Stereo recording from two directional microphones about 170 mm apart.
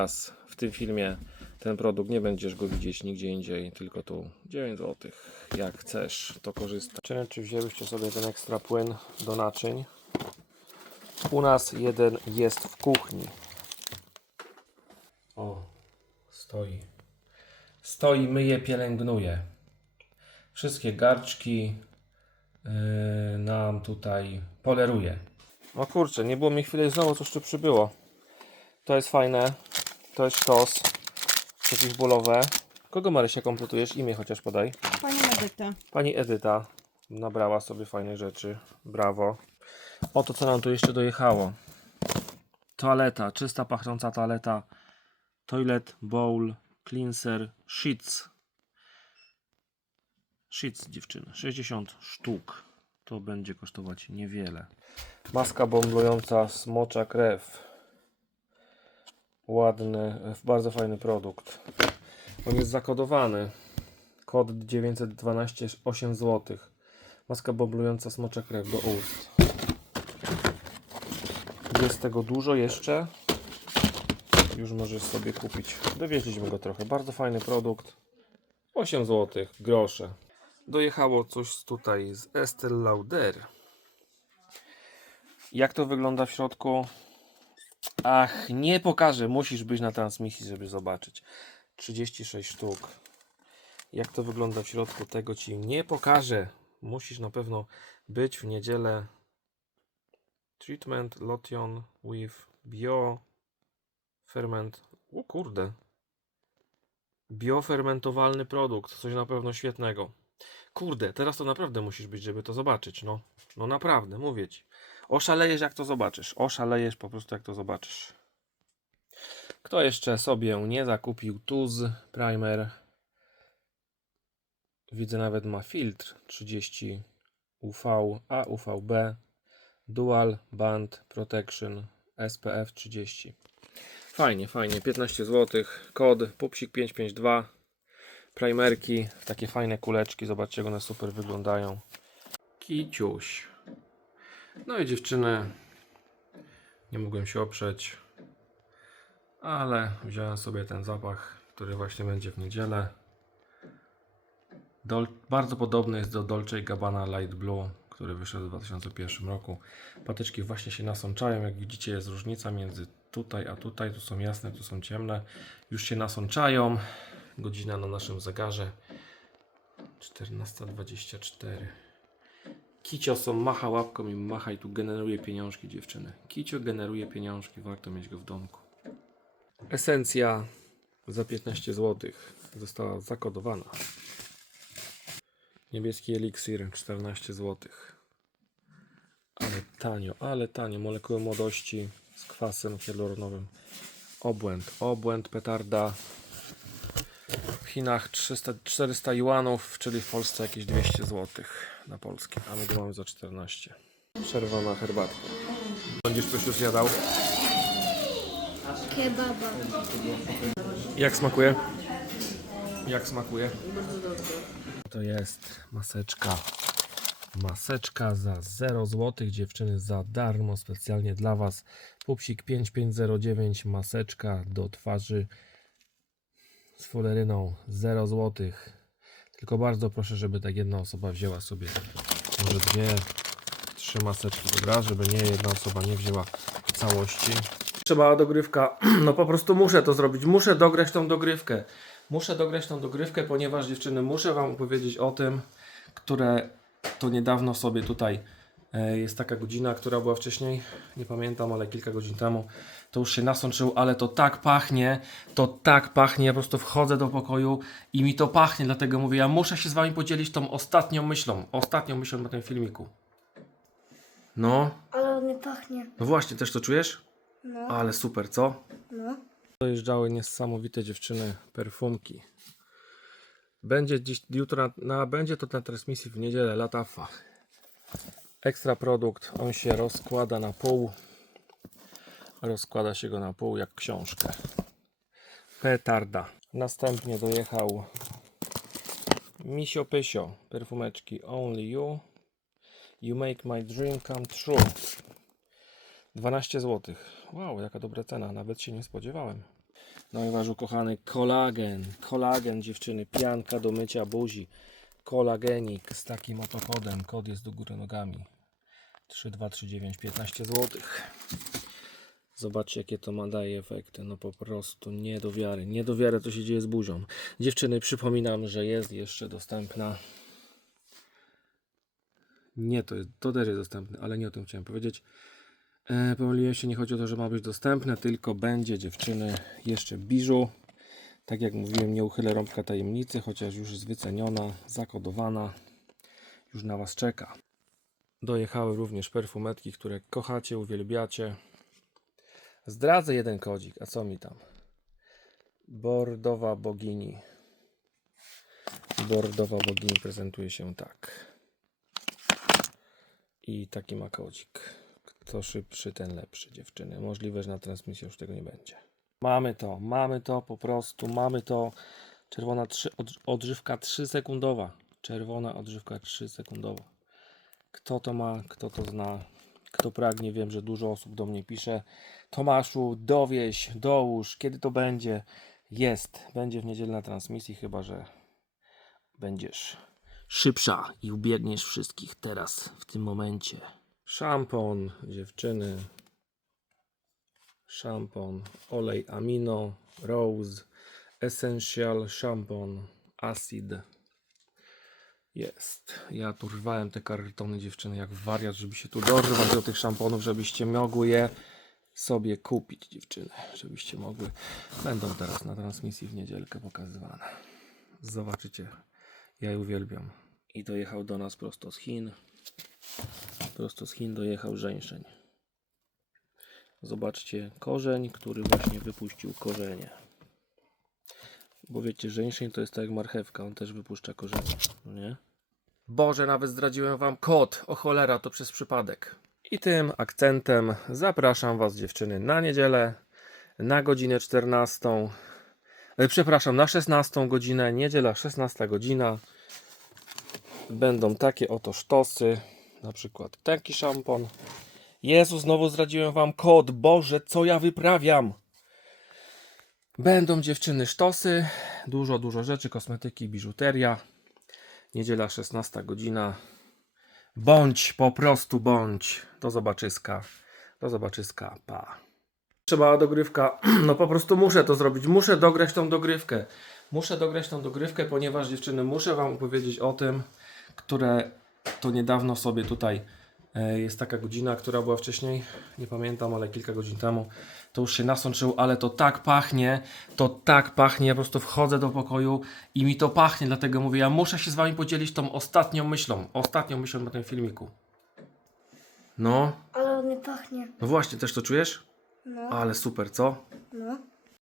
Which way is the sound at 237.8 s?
20° left (ahead or behind).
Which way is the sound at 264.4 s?
Centre (ahead or behind).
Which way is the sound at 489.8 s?
10° left (ahead or behind).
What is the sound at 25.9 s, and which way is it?
Speech, centre (ahead or behind).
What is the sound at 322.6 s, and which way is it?
Speech, 10° left (ahead or behind).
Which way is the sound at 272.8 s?
10° left (ahead or behind).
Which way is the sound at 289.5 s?
30° left (ahead or behind).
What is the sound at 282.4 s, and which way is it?
Speech, centre (ahead or behind).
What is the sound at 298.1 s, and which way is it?
Speech, 45° left (ahead or behind).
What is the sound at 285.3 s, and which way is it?
Speech, 15° left (ahead or behind).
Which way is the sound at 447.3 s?
40° left (ahead or behind).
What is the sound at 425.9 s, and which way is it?
Speech, 30° right (ahead or behind).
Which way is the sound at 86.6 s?
30° left (ahead or behind).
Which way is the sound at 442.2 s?
5° left (ahead or behind).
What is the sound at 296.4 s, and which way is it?
Speech, 65° left (ahead or behind).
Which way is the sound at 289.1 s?
5° left (ahead or behind).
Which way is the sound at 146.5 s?
5° right (ahead or behind).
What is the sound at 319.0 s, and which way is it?
Speech, 50° left (ahead or behind).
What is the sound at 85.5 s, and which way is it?
Speech, 5° left (ahead or behind).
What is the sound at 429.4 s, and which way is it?
Speech, 15° left (ahead or behind).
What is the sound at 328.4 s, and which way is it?
Speech, 20° left (ahead or behind).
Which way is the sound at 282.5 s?
Centre (ahead or behind).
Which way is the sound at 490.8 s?
Centre (ahead or behind).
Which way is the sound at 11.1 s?
25° left (ahead or behind).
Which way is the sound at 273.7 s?
10° left (ahead or behind).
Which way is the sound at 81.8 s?
55° right (ahead or behind).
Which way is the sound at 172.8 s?
5° right (ahead or behind).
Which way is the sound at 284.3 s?
15° left (ahead or behind).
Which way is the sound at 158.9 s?
10° left (ahead or behind).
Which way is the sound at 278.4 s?
15° left (ahead or behind).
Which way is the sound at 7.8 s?
20° left (ahead or behind).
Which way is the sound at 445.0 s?
35° left (ahead or behind).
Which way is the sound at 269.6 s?
20° left (ahead or behind).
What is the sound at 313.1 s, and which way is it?
Speech, 35° left (ahead or behind).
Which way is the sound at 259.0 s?
5° right (ahead or behind).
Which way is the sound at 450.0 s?
20° left (ahead or behind).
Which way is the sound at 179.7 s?
25° left (ahead or behind).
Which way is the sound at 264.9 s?
10° left (ahead or behind).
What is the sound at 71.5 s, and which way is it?
Speech, 5° left (ahead or behind).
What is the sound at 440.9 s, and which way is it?
Speech, 20° left (ahead or behind).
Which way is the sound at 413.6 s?
20° left (ahead or behind).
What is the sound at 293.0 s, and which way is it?
Speech, 30° left (ahead or behind).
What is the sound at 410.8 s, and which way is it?
Speech, 5° left (ahead or behind).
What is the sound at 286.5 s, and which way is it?
Speech, 30° left (ahead or behind).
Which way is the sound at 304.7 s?
40° left (ahead or behind).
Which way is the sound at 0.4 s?
5° left (ahead or behind).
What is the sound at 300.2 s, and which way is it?
Speech, 30° left (ahead or behind).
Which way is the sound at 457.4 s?
20° left (ahead or behind).